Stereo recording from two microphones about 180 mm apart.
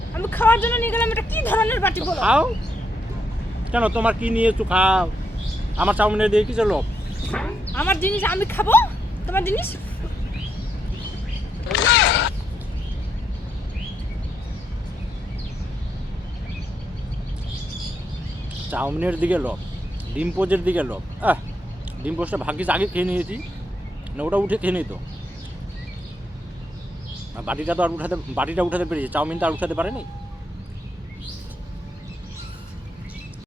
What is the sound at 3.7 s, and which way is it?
Speech, 5° right (ahead or behind).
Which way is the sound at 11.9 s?
80° left.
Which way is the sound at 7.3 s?
5° left (ahead or behind).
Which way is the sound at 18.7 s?
10° right (ahead or behind).